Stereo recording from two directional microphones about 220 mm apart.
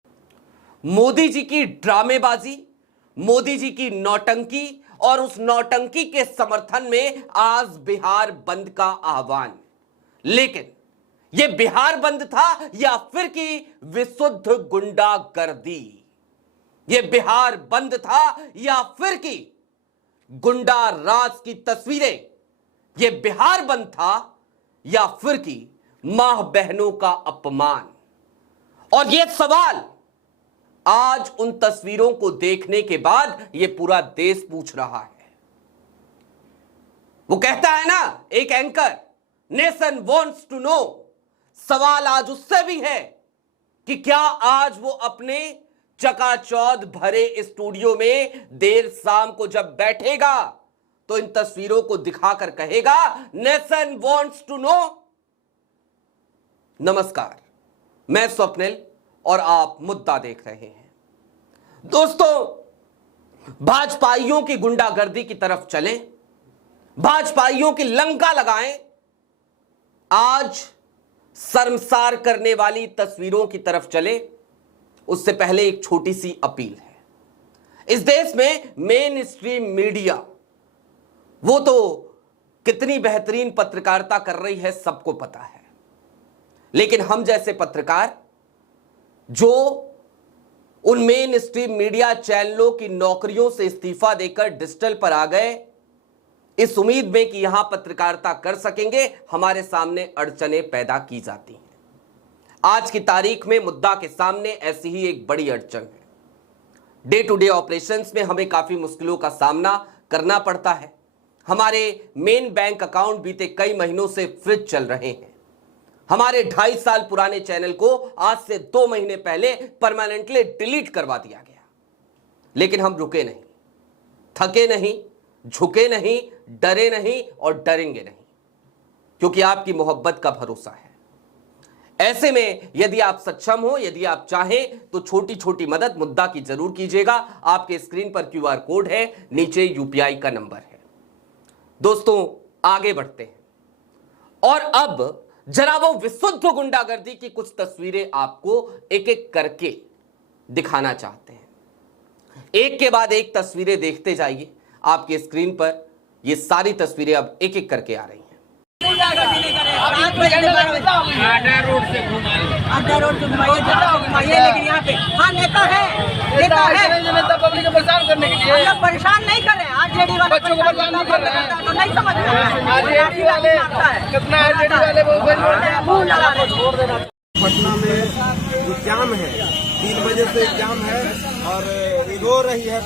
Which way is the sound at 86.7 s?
10° right (ahead or behind).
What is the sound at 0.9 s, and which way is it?
Speech, 5° right (ahead or behind).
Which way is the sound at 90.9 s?
5° right (ahead or behind).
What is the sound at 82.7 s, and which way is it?
Speech, 5° right (ahead or behind).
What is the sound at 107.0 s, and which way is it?
Speech, 10° right (ahead or behind).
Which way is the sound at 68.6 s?
5° right (ahead or behind).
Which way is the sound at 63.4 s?
20° right (ahead or behind).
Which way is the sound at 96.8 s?
10° right (ahead or behind).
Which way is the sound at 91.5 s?
10° right (ahead or behind).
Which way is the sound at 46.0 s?
5° right (ahead or behind).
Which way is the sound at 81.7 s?
35° right (ahead or behind).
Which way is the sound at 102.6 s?
5° right (ahead or behind).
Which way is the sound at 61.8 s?
5° right (ahead or behind).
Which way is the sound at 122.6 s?
5° right (ahead or behind).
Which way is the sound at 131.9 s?
5° right (ahead or behind).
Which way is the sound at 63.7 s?
5° right (ahead or behind).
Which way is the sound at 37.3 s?
5° right (ahead or behind).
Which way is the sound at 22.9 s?
10° right (ahead or behind).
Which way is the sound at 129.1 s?
10° right (ahead or behind).